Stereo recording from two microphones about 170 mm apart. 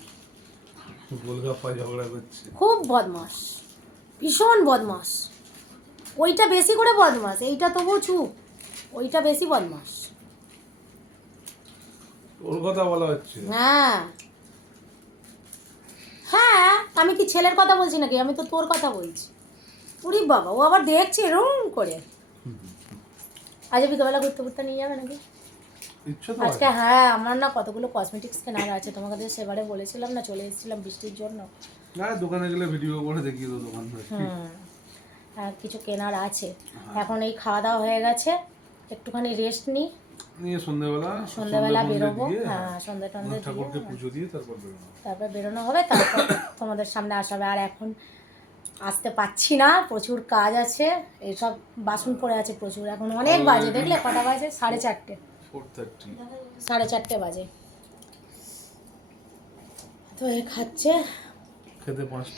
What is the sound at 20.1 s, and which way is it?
Speech, 20° left (ahead or behind).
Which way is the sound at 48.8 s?
10° left (ahead or behind).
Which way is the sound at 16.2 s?
20° left (ahead or behind).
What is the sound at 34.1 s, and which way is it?
A woman's voice, 15° left (ahead or behind).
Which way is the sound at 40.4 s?
10° right (ahead or behind).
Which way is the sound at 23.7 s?
15° left (ahead or behind).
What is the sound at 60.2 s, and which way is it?
Speech, 25° left (ahead or behind).